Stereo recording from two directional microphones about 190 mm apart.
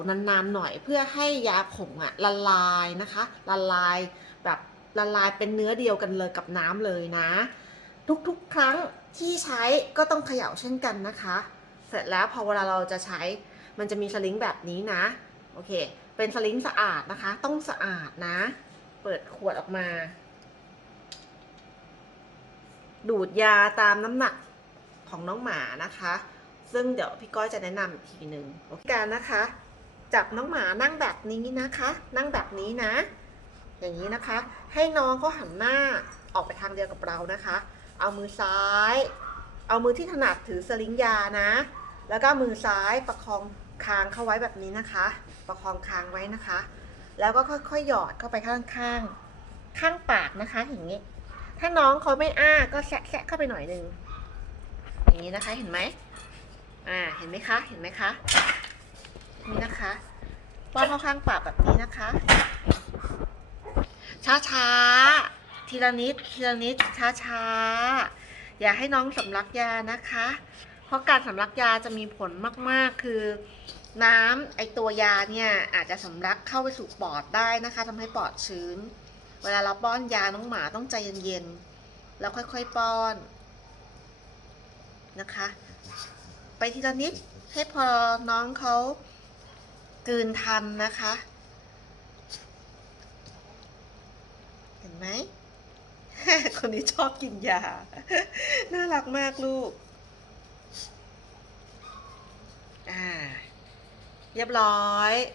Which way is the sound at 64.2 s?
5° left (ahead or behind).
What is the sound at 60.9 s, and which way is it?
A woman's voice, centre (ahead or behind).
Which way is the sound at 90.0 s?
10° left (ahead or behind).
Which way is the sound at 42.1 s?
15° right (ahead or behind).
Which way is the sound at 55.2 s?
Centre (ahead or behind).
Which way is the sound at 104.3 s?
10° left (ahead or behind).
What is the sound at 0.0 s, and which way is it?
A woman's voice, 25° left (ahead or behind).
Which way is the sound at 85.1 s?
5° left (ahead or behind).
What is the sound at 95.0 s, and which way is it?
Speech, 10° left (ahead or behind).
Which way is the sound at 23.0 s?
5° left (ahead or behind).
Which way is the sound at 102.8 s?
10° left (ahead or behind).